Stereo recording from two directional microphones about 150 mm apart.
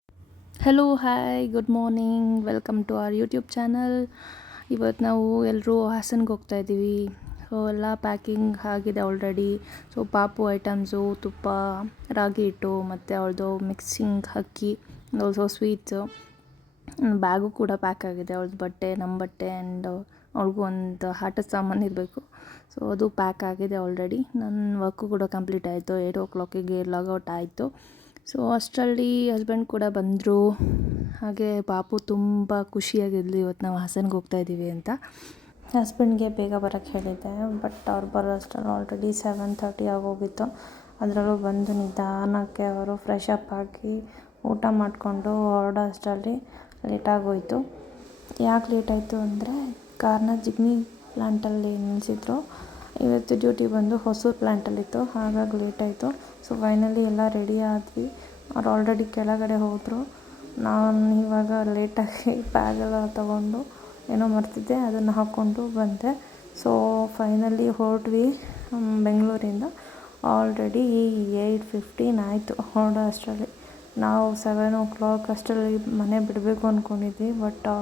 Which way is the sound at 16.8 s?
15° left (ahead or behind).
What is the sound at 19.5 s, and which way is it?
Speech, 25° left (ahead or behind).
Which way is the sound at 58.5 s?
15° left (ahead or behind).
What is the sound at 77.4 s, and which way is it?
Speech, 5° left (ahead or behind).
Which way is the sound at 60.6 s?
10° left (ahead or behind).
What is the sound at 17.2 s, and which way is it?
Speech, 25° left (ahead or behind).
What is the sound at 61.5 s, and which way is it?
Speech, 20° left (ahead or behind).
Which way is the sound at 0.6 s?
35° left (ahead or behind).